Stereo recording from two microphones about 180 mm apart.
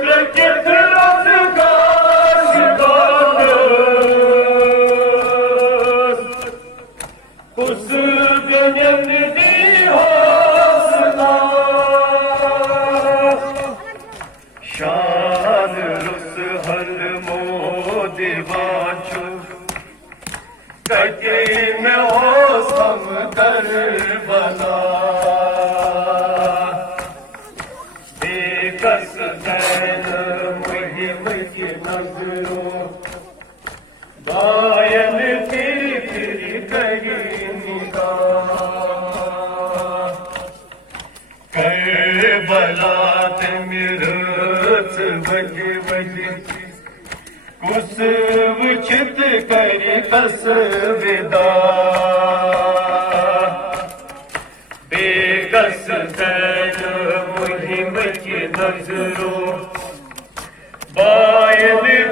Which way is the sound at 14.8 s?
5° left (ahead or behind).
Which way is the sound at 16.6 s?
10° left (ahead or behind).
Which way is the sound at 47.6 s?
50° right (ahead or behind).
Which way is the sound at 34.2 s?
25° left (ahead or behind).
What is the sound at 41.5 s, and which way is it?
Mantra, 45° right (ahead or behind).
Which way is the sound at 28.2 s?
10° left (ahead or behind).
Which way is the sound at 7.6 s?
30° left (ahead or behind).